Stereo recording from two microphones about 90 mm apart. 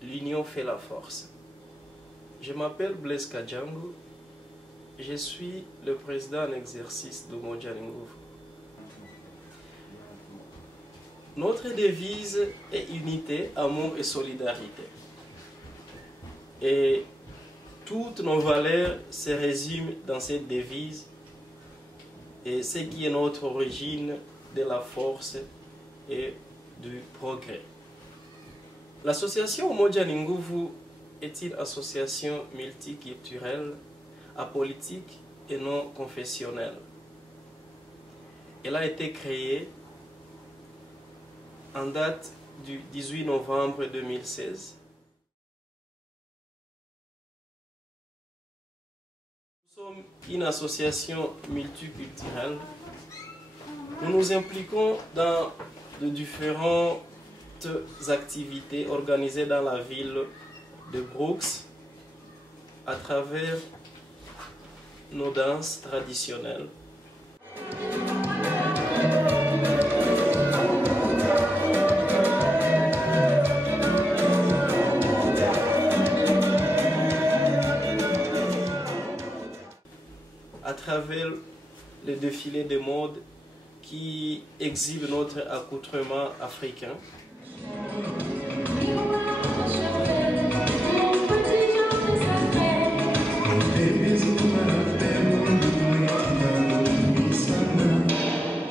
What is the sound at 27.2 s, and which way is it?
Speech, centre (ahead or behind).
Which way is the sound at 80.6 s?
Centre (ahead or behind).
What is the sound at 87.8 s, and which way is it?
Music, 20° right (ahead or behind).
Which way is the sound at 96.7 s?
20° right (ahead or behind).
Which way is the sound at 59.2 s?
Centre (ahead or behind).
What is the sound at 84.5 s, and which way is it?
Speech, centre (ahead or behind).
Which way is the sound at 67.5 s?
20° right (ahead or behind).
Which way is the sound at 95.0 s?
20° left (ahead or behind).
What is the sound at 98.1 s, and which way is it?
Music, 15° left (ahead or behind).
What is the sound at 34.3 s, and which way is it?
Speech, centre (ahead or behind).